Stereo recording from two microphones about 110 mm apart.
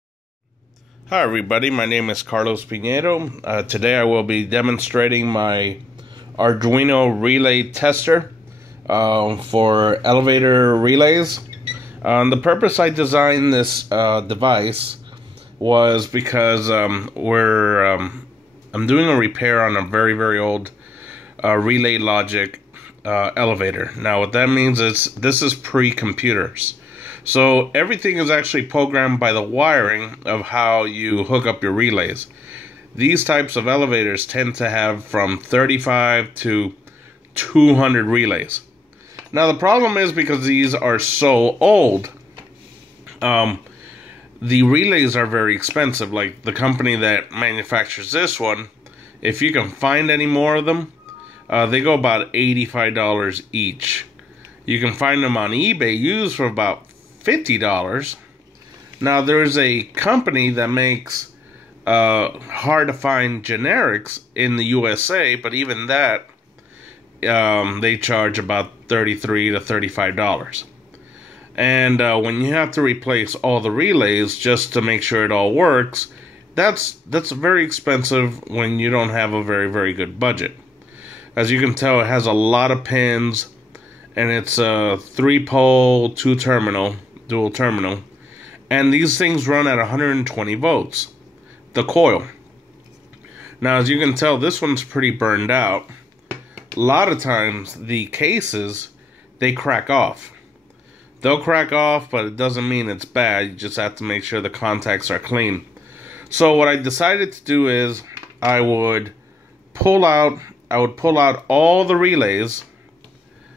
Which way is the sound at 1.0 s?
5° left (ahead or behind).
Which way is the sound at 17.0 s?
10° right (ahead or behind).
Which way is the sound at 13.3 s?
40° right (ahead or behind).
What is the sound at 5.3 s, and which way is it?
Speech, 40° right (ahead or behind).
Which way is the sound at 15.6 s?
40° right (ahead or behind).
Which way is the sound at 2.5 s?
20° right (ahead or behind).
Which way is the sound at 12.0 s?
15° right (ahead or behind).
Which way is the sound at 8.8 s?
35° right (ahead or behind).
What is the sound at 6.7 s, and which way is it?
Speech, 20° right (ahead or behind).